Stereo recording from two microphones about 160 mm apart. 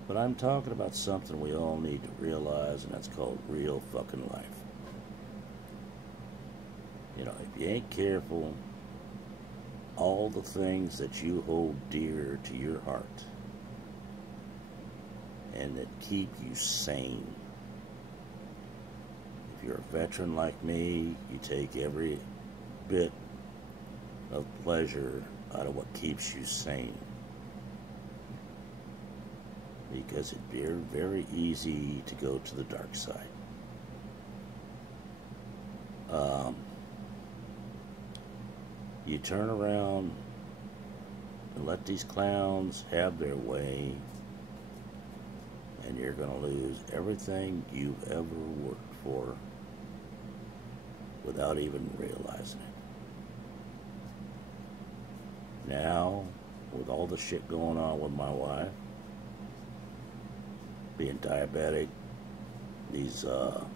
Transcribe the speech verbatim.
But I'm talking about something we all need to realize, and that's called real fucking life. You know, if you ain't careful, all the things that you hold dear to your heart and that keep you sane. If you're a veteran like me, you take every bit of pleasure out of what keeps you sane. Because it's very, very easy to go to the dark side. Um, you turn around and let these clowns have their way, and you're going to lose everything you've ever worked for without even realizing it. Now, with all the shit going on with my wife, being diabetic, these uh,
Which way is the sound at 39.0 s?
20° right (ahead or behind).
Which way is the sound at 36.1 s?
20° right (ahead or behind).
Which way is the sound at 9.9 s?
20° right (ahead or behind).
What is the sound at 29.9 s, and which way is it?
Speech, 20° right (ahead or behind).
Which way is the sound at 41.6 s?
20° right (ahead or behind).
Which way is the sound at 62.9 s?
25° right (ahead or behind).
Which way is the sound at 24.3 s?
20° right (ahead or behind).